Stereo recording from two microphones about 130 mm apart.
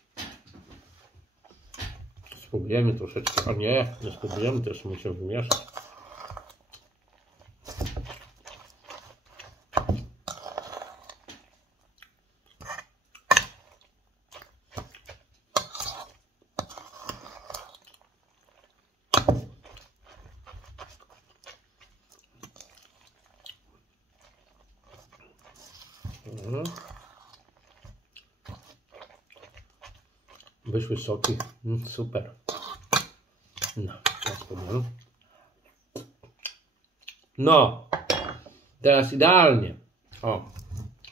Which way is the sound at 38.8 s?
15° left (ahead or behind).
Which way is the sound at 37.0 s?
15° left (ahead or behind).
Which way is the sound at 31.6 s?
20° left (ahead or behind).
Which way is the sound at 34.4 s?
30° right (ahead or behind).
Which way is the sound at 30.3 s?
15° left (ahead or behind).